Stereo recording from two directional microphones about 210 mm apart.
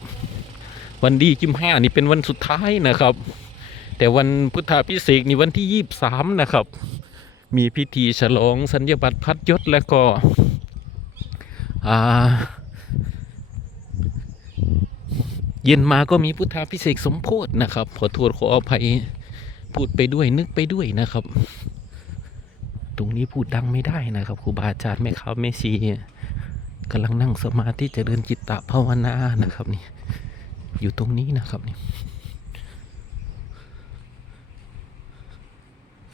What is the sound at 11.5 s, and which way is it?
Speech, centre (ahead or behind).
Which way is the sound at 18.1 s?
25° left (ahead or behind).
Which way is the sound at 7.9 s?
20° left (ahead or behind).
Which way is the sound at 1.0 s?
25° left (ahead or behind).